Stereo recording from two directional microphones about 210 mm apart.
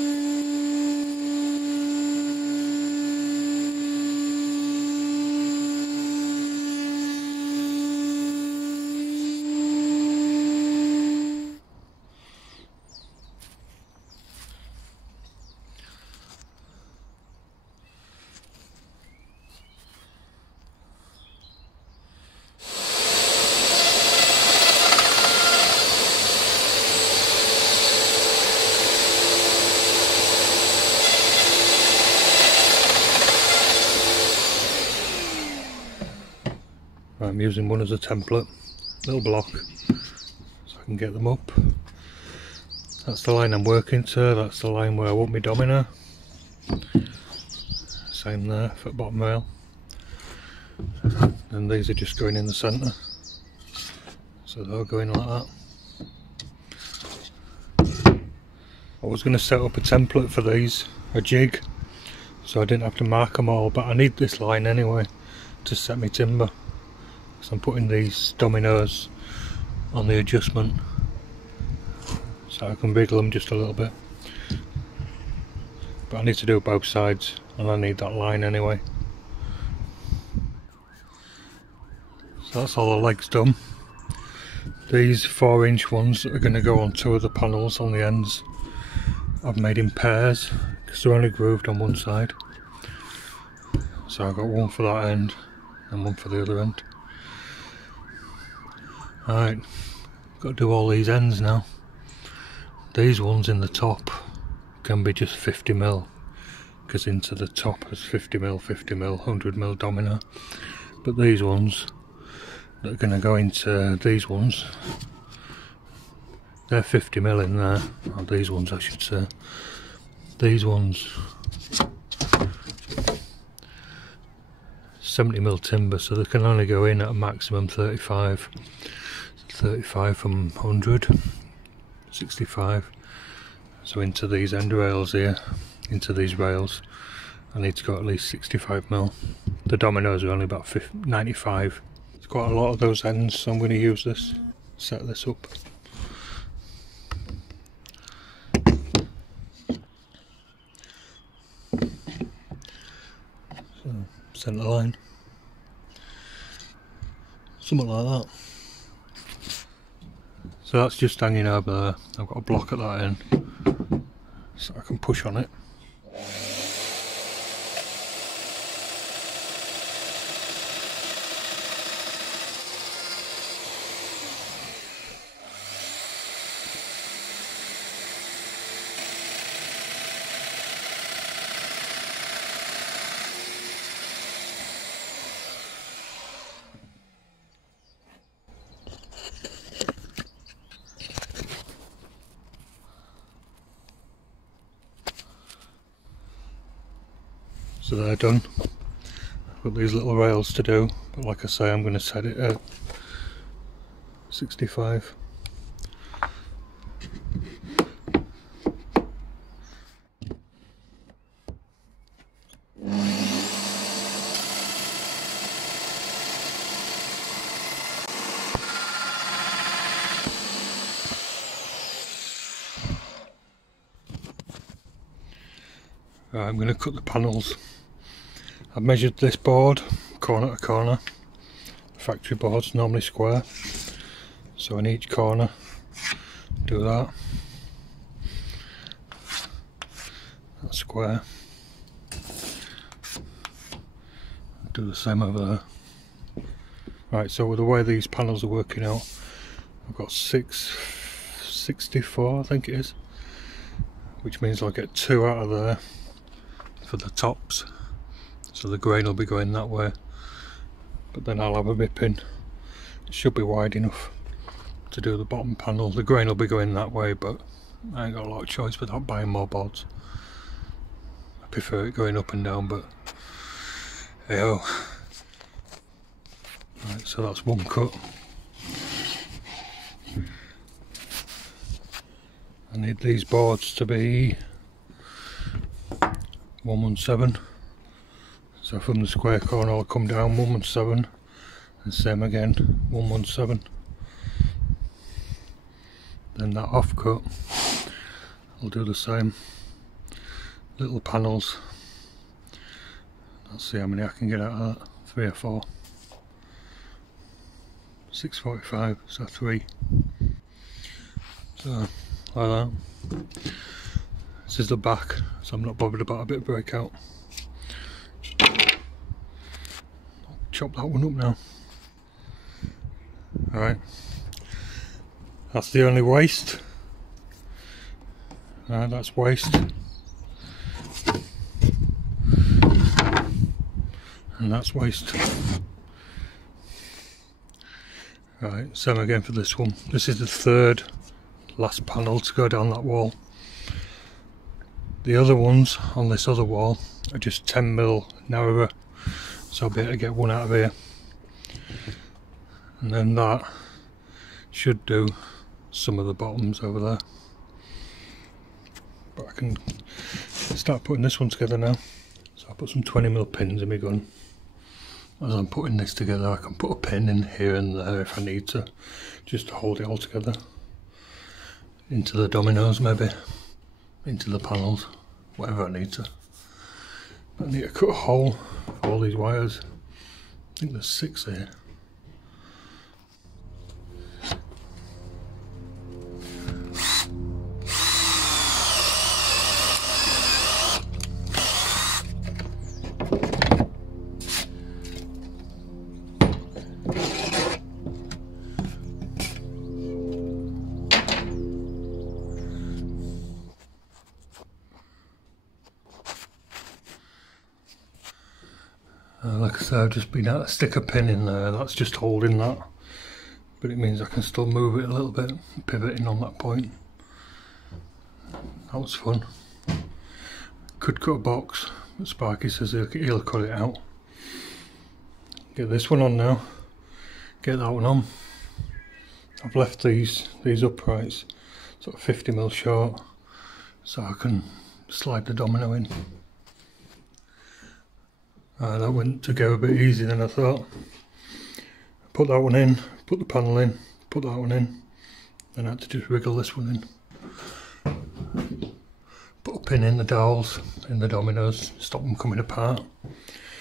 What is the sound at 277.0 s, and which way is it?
Speech, 5° right (ahead or behind).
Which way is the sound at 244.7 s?
5° right (ahead or behind).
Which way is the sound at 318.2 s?
30° left (ahead or behind).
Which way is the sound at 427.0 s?
5° right (ahead or behind).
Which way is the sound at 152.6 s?
5° right (ahead or behind).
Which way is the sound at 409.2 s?
10° right (ahead or behind).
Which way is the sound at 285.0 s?
Centre (ahead or behind).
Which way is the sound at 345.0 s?
Centre (ahead or behind).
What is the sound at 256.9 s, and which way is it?
Speech, centre (ahead or behind).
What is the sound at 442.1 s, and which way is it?
Speech, 5° right (ahead or behind).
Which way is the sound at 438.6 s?
Centre (ahead or behind).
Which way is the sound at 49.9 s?
5° right (ahead or behind).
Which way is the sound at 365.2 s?
Centre (ahead or behind).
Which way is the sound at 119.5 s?
10° right (ahead or behind).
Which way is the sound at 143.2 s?
Centre (ahead or behind).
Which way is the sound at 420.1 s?
5° right (ahead or behind).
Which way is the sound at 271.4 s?
Centre (ahead or behind).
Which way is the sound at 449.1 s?
Centre (ahead or behind).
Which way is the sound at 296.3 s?
Centre (ahead or behind).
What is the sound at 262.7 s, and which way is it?
Speech, centre (ahead or behind).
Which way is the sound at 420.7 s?
5° right (ahead or behind).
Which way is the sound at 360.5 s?
5° right (ahead or behind).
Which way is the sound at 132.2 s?
10° right (ahead or behind).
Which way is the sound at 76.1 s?
Centre (ahead or behind).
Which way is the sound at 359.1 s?
Centre (ahead or behind).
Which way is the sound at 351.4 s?
5° right (ahead or behind).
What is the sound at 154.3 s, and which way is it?
Speech, centre (ahead or behind).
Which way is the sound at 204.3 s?
Centre (ahead or behind).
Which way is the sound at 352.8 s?
5° right (ahead or behind).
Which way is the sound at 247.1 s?
5° right (ahead or behind).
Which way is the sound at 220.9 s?
30° left (ahead or behind).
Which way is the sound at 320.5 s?
5° right (ahead or behind).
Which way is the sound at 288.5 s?
10° right (ahead or behind).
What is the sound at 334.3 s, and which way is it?
Speech, centre (ahead or behind).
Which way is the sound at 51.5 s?
5° right (ahead or behind).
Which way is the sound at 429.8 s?
5° right (ahead or behind).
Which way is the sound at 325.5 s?
Centre (ahead or behind).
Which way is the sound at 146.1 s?
5° left (ahead or behind).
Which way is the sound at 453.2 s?
Centre (ahead or behind).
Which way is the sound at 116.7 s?
5° right (ahead or behind).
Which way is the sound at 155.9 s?
Centre (ahead or behind).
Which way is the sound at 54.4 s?
Centre (ahead or behind).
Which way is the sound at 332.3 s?
5° left (ahead or behind).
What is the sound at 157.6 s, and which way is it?
Speech, 5° right (ahead or behind).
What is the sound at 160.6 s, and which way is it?
Speech, centre (ahead or behind).